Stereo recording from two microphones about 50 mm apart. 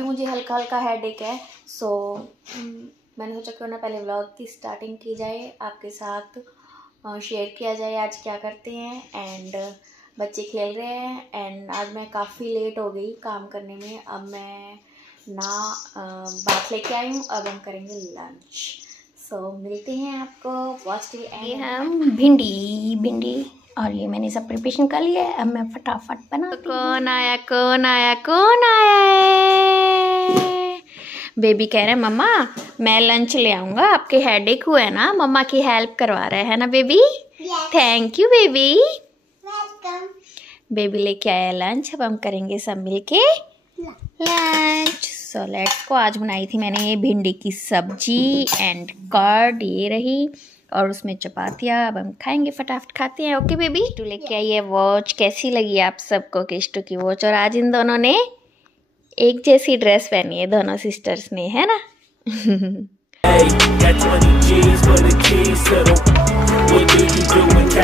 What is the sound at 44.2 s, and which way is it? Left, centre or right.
Hands, right.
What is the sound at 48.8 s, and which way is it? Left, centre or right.
Speech, right.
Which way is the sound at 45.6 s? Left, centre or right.
Right.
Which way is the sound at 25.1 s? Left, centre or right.
Centre.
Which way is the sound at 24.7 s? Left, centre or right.
Centre.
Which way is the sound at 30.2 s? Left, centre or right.
Right.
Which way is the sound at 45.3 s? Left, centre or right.
Right.